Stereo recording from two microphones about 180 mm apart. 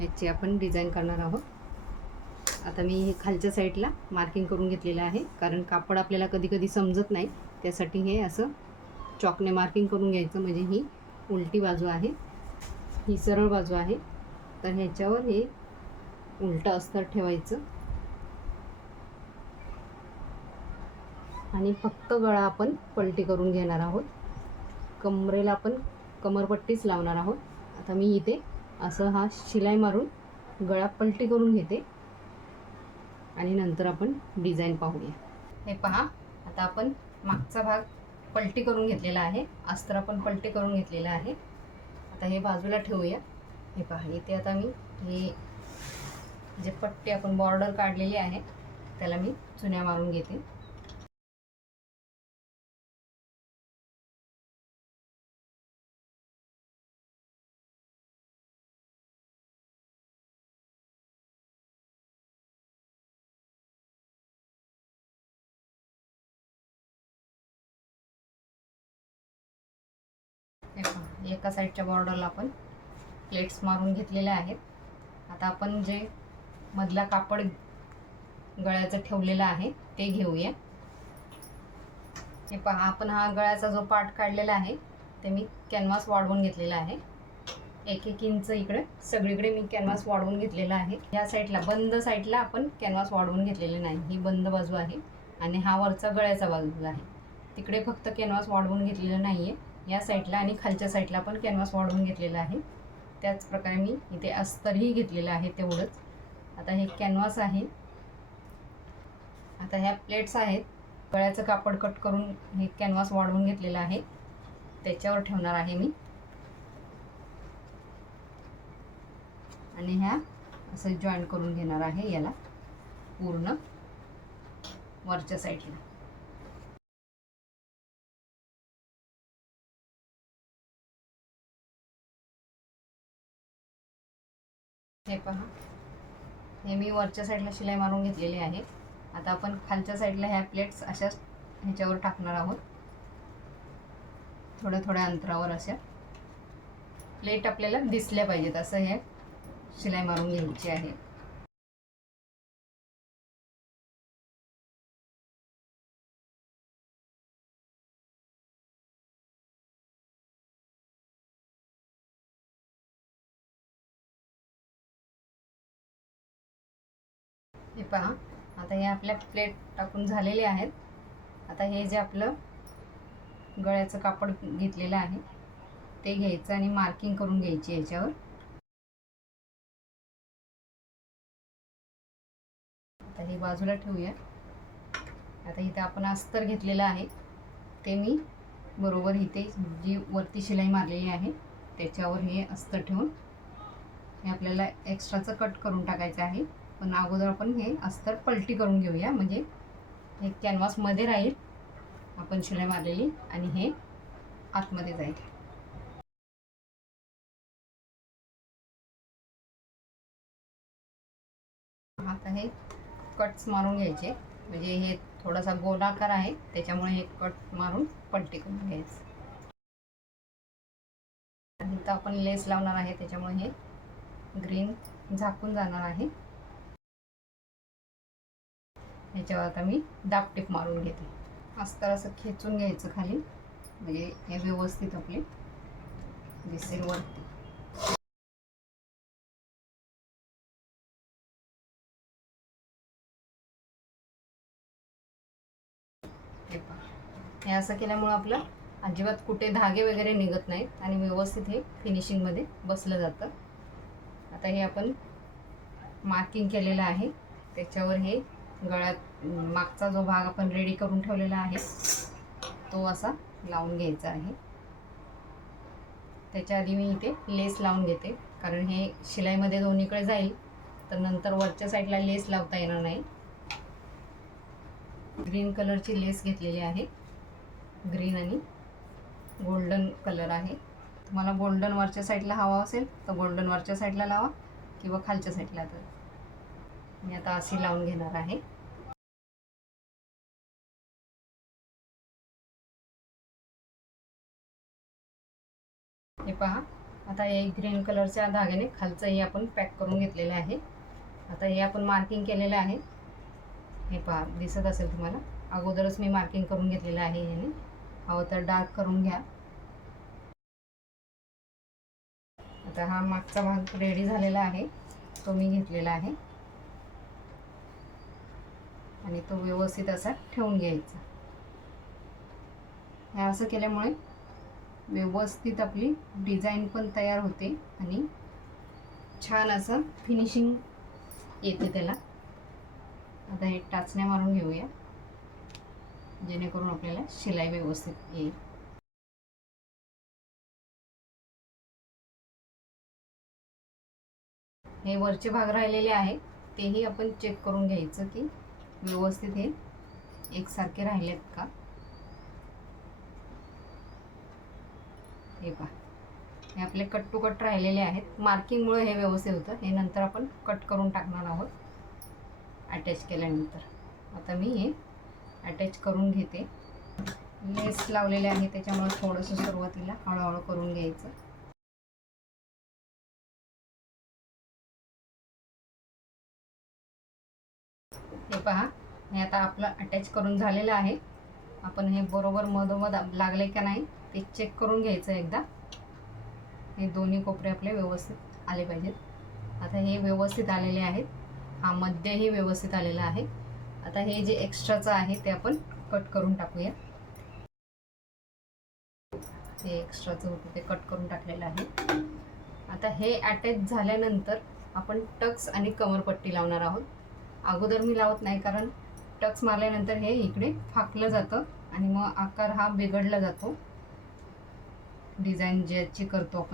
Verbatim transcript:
याची आपण डिझाईन करणार आहोत. आता मी हे खालच्या साईडला मार्किंग करून घेतलेलं आहे, कारण कापड आपल्याला कधी कधी समजत नाही, त्यासाठी हे असं चॉकने मार्किंग करून घ्यायचं. म्हणजे ही उलटी बाजू आहे, ही सरळ बाजू आहे, तर ह्याच्यावर हे उलटं अस्तर ठेवायचं आणि फक्त गळा आपण पलटी करून घेणार आहोत. कमरेला आपण कमरपट्टीच लावणार आहोत. आता मी इथे असं हा शिलाई मारून गळा पलटी करून घेते आणि नंतर आपण डिझाईन पाहूया. हे पहा, आता आपण मागचा भाग पलटी करून घेतलेला आहे, अस्तर आपण पलटी करून घेतलेला आहे. आता हे बाजूला ठेवूया. हे पहा, इथे आता मी हे जे पट्टी आपण बॉर्डर काढलेली आहे त्याला मी चुन्या मारून घेते. एका साईडच्या बॉर्डरला आपण प्लेट्स मारून घेतलेल्या आहेत. आता आपण जे मधला कापड गळ्याचं ठेवलेलं आहे ते घेऊया. हे पहा, आपण हा गळ्याचा जो पार्ट काढलेला आहे ते मी कॅनव्हास वाढवून घेतलेला आहे. एक एक इंच इकडे सगळीकडे मी कॅनव्हास वाढवून घेतलेला आहे. या साईडला बंद साईडला आपण कॅनव्हास वाढवून घेतलेले नाही, ही बंद बाजू आहे आणि हा वरचा गळ्याचा बाजू आहे. तिकडे फक्त कॅनव्हास वाढवून घेतलेलं नाही आहे, या साईडला आणि खालच्या साईडला पण कॅनव्हास वाढवून घेतलेला आहे. त्याच प्रकारे मी इथे अस्तरही घेतलेलं आहे तेवढंच. आता हे कॅनव्हास आहे. आता ह्या प्लेट्स आहेत, गळ्याचं कापड कट करून हे कॅनव्हास वाढवून घेतलेलं आहे त्याच्यावर ठेवणार आहे मी. आणि ह्या असं जॉईंट करून घेणार आहे याला पूर्ण वरच्या साईडला. हे पहा, हे मी वरच्या साईडला शिलाई मारून घेतलेली आहे. आता आपण खालच्या साईडला ह्या प्लेट्स अशाच ह्याच्यावर टाकणार आहोत, थोड्या थोड्या अंतरावर. अशा प्लेट आपल्याला दिसल्या पाहिजेत असं हे शिलाई मारून घ्यायची आहे. हे पहा, आता हे आपल्या प्लेट टाकून झालेले आहेत. आता हे जे आपलं गळ्याचं कापड घेतलेलं आहे ते घ्यायचं आणि मार्किंग करून घ्यायची याच्यावर. आता हे बाजूला ठेवूया. आता इथे आपण अस्तर घेतलेलं आहे ते मी बरोबर इथे जी वरती शिलाई मारलेली आहे त्याच्यावर हे अस्तर ठेवून हे आपल्याला एक्स्ट्राचं कट करून टाकायचं आहे. पण अगोदर आपण हे अस्तर पलटी करून घेऊया, म्हणजे हे कॅनव्हास मध्ये राहील आपण शिलाई मारलेली आणि हे आतमध्ये जाईल. आता हे कट्स मारून घ्यायचे, म्हणजे हे थोडासा गोलाकार आहे त्याच्यामुळे हे कट मारून पट्टी करून घ्यायचं. इथं आपण लेस लावणार आहे त्याच्यामुळे हे ग्रीन झाकून जाणार आहे. याच्यावर आता मी दाब टिप मारून घेते. अस्तर असं खेचून घ्यायचं खाली, म्हणजे हे व्यवस्थित आपले दिसेल वरती. हे असं केल्यामुळे आपलं अजिबात कुठे धागे वगैरे निघत नाहीत आणि व्यवस्थित हे फिनिशिंगमध्ये बसलं जातं. आता हे आपण मार्किंग केलेलं आहे त्याच्यावर हे गळ्यात मागचा जो भाग आपण रेडी करून ठेवलेला आहे तो असा लावून घ्यायचा आहे. त्याच्या आधी मी इथे लेस लावून घेते, कारण हे शिलाईमध्ये दोन्हीकडे जाईल तर नंतर वरच्या साईडला लेस लावता येणार नाही. ग्रीन कलरची लेस घेतलेली आहे, ग्रीन आणि गोल्डन कलर आहे. तुम्हाला गोल्डन वरच्या साईडला हवा असेल तर गोल्डन वरच्या साईडला लावा किंवा खालच्या साईडला. तर मी आता अशी लावून घेणार आहे. हे पहा, आता हे ग्रीन कलरच्या धाग्याने खालचंही आपण पॅक करून घेतलेलं आहे. आता हे आपण मार्किंग केलेलं आहे, हे पहा दिसत असेल तुम्हाला. अगोदरच मी मार्किंग करून घेतलेलं आहे. याने हवं तर डार्क करून घ्या. आता हा मागचा भाग रेडी झालेला आहे तो मी घेतलेला आहे आणि तो व्यवस्थित असा ठेवून घ्यायचा. हे असं केल्यामुळे व्यवस्थित आपली डिझाईन पण तयार होते आणि छान असं फिनिशिंग येते त्याला. आता हे टाचण्या मारून घेऊया जेणेकरून आपल्याला शिलाई व्यवस्थित येईल. हे वरचे भाग राहिलेले आहे तेही आपण चेक करून घ्यायचं की व्यवस्थित हे एकसारखे राहिलेत का. हे पहा, हे आपले कट टू कट राहिलेले आहेत. मार्किंगमुळे हे व्यवस्थित होतं. हे नंतर आपण कट करून टाकणार आहोत अटॅच केल्यानंतर. आता मी हे अटॅच करून घेते. लेस लावलेले आहे त्याच्यामुळे थोडंसं सुरुवातीला हळूहळू करून घ्यायचं. हे पहा, हे आता आपलं अटॅच करून झालेलं आहे. आपण हे बरोबर मधोमध लागले का नाही ते चेक करून घ्यायचं एकदा. हे दोन्ही कोपरे आपले व्यवस्थित आले पाहिजेत. आता हे व्यवस्थित आलेले आहेत. हा मध्यही व्यवस्थित आलेला आहे. आता हे जे एक्स्ट्राचं आहे ते आपण कट करून टाकूया. हे एक्स्ट्राचं होतं ते कट करून टाकलेलं आहे. आता हे अटॅच झाल्यानंतर आपण टक्स आणि कमरपट्टी लावणार आहोत. अगोदर मी लावत नाही, कारण टक्स मारल्यानंतर हे इकडे फाकलं जातं आणि मग आकार हा बिघडला जातो डिझाईन ज्याची करतो आपण.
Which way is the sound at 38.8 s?
30° right (ahead or behind).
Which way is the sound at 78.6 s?
30° right (ahead or behind).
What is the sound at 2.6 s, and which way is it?
Speech, 45° right (ahead or behind).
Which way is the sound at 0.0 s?
55° right (ahead or behind).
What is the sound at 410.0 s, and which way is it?
A man's voice, 25° right (ahead or behind).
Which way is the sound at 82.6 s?
30° right (ahead or behind).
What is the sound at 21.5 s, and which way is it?
A woman's voice, 30° right (ahead or behind).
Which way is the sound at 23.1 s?
20° right (ahead or behind).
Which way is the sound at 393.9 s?
30° right (ahead or behind).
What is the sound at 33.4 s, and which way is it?
A woman's voice, 40° right (ahead or behind).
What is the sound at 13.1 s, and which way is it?
Speech, 30° right (ahead or behind).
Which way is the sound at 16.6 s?
35° right (ahead or behind).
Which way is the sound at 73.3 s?
30° right (ahead or behind).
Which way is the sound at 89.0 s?
35° right (ahead or behind).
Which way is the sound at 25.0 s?
25° right (ahead or behind).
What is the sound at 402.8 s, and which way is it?
A woman's voice, 30° right (ahead or behind).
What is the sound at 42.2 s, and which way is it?
A woman's voice, 35° right (ahead or behind).